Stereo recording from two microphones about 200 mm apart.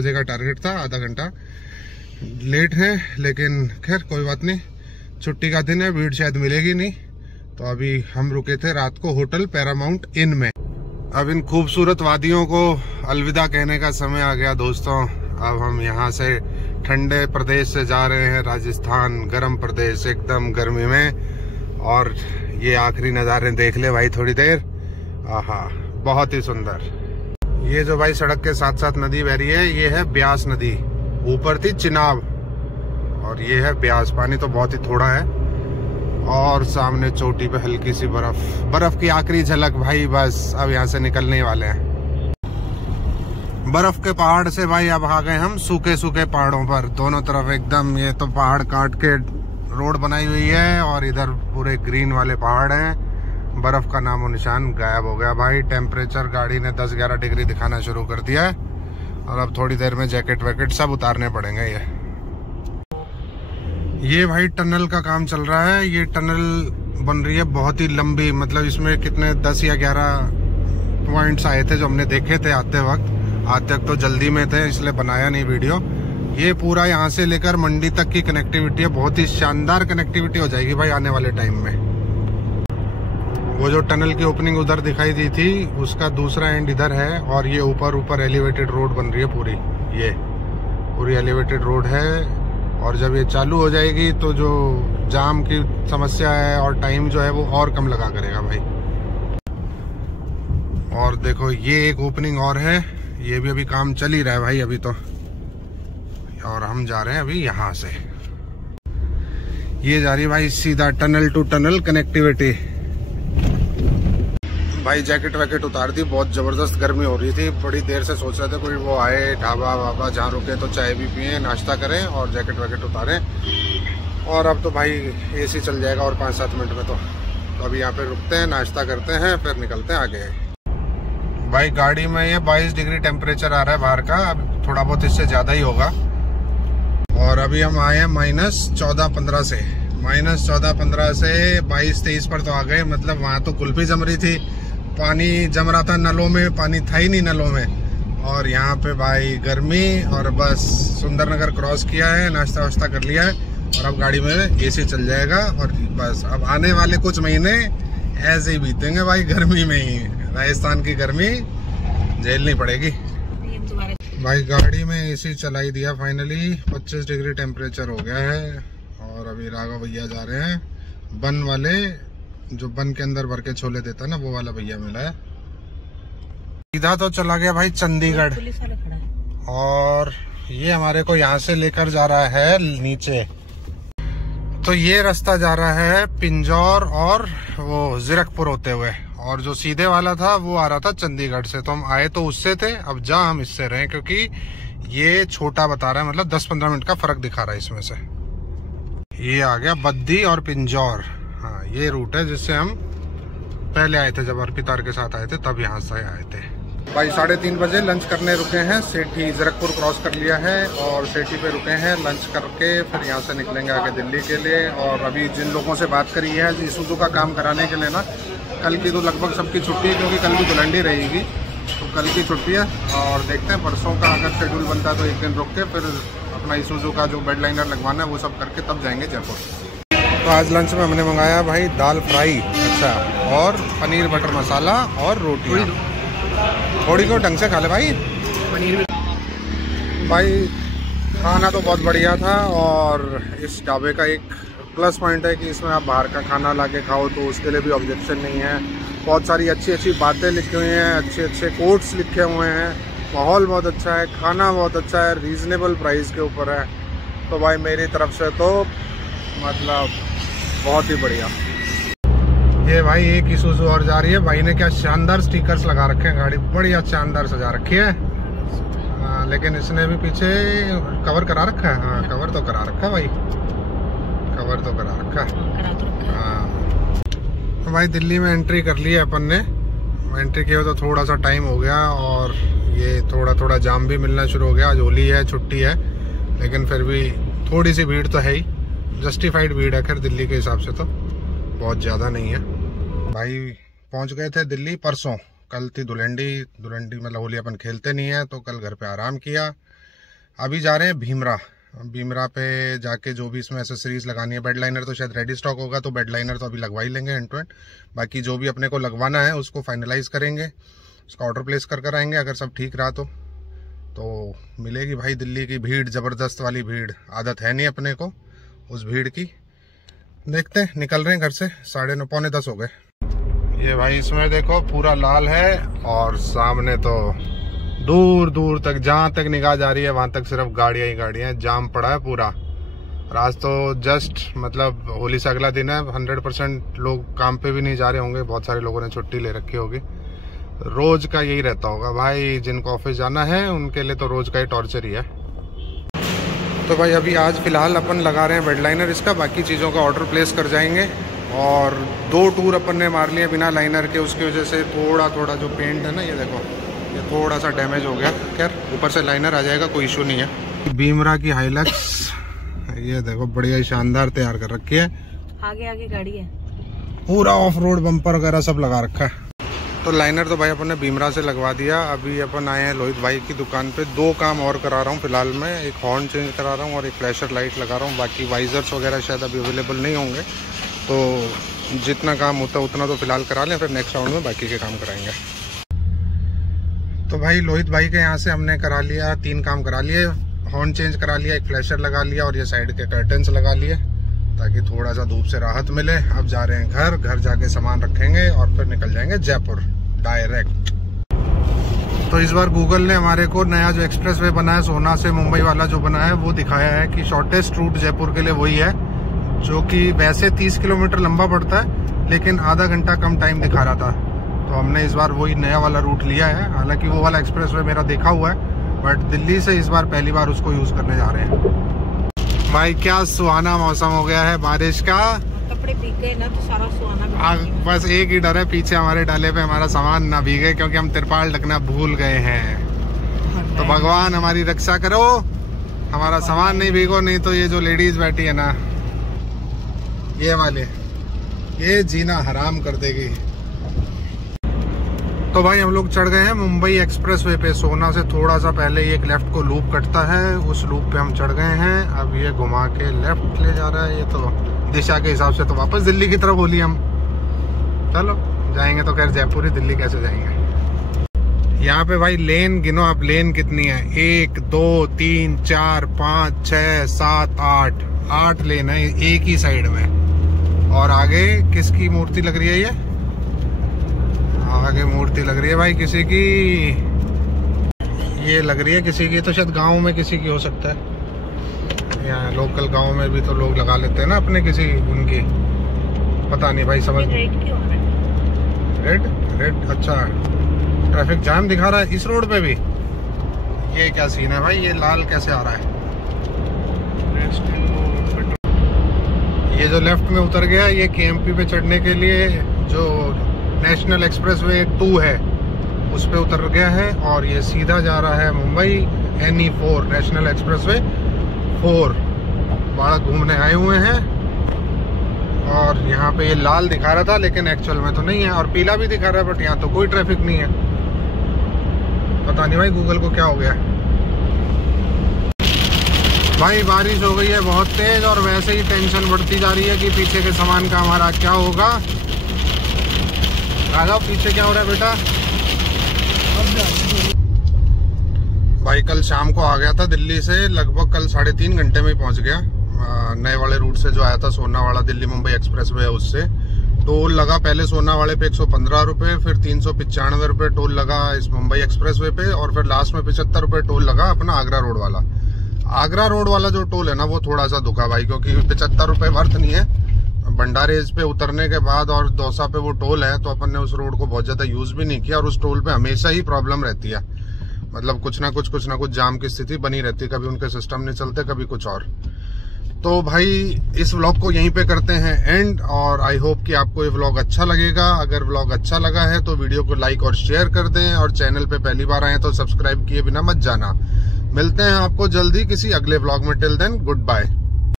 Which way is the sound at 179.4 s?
30° right (ahead or behind).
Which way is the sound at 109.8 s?
5° right (ahead or behind).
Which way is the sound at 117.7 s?
10° right (ahead or behind).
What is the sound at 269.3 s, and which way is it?
Speech, 15° right (ahead or behind).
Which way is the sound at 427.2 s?
5° right (ahead or behind).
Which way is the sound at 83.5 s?
5° right (ahead or behind).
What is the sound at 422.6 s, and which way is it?
Speech, 5° right (ahead or behind).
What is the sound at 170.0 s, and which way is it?
Speech, centre (ahead or behind).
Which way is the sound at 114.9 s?
Centre (ahead or behind).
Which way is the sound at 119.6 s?
15° left (ahead or behind).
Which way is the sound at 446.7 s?
10° right (ahead or behind).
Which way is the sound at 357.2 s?
Centre (ahead or behind).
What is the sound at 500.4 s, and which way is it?
Speech, 10° right (ahead or behind).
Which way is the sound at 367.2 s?
25° left (ahead or behind).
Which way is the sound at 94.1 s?
10° right (ahead or behind).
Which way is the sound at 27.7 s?
15° right (ahead or behind).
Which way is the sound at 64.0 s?
5° right (ahead or behind).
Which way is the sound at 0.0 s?
5° right (ahead or behind).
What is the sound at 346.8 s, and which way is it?
Speech, 5° right (ahead or behind).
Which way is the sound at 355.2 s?
5° left (ahead or behind).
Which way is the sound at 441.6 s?
5° left (ahead or behind).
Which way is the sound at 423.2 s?
5° right (ahead or behind).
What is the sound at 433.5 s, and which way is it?
Speech, 10° right (ahead or behind).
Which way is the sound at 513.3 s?
25° right (ahead or behind).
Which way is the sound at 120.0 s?
5° right (ahead or behind).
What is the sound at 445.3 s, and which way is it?
Speech, 10° right (ahead or behind).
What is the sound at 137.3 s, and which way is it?
Speech, 10° right (ahead or behind).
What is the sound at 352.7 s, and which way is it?
A man's voice, 10° right (ahead or behind).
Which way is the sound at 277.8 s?
5° right (ahead or behind).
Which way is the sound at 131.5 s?
5° right (ahead or behind).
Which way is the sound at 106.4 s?
5° right (ahead or behind).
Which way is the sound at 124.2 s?
5° right (ahead or behind).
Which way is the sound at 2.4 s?
5° right (ahead or behind).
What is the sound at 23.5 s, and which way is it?
Speech, 15° right (ahead or behind).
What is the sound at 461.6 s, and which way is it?
A man's voice, 5° right (ahead or behind).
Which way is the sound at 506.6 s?
15° right (ahead or behind).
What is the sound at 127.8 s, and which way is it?
Speech, 5° right (ahead or behind).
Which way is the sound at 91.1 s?
5° right (ahead or behind).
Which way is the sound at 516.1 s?
25° right (ahead or behind).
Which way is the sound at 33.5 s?
10° right (ahead or behind).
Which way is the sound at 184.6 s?
5° right (ahead or behind).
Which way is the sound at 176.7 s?
10° right (ahead or behind).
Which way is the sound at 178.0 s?
30° right (ahead or behind).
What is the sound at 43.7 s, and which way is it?
Speech, 5° right (ahead or behind).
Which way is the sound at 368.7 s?
5° right (ahead or behind).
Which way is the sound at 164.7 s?
5° right (ahead or behind).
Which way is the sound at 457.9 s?
15° right (ahead or behind).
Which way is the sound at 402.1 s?
10° right (ahead or behind).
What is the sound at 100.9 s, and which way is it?
Speech, 5° right (ahead or behind).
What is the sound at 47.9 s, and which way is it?
Speech, 10° right (ahead or behind).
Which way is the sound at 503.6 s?
15° right (ahead or behind).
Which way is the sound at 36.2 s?
5° right (ahead or behind).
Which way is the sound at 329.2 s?
10° right (ahead or behind).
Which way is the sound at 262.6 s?
10° right (ahead or behind).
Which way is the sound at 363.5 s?
10° right (ahead or behind).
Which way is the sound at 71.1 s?
10° right (ahead or behind).